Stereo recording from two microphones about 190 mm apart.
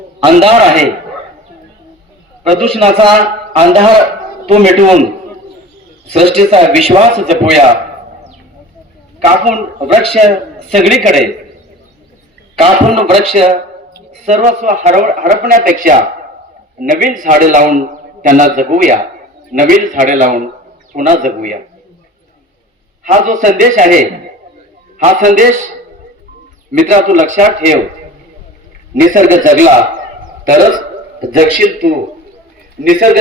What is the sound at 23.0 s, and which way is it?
A man's voice, 40° right (ahead or behind).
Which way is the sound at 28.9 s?
45° right (ahead or behind).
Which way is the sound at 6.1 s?
30° right (ahead or behind).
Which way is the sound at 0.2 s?
30° right (ahead or behind).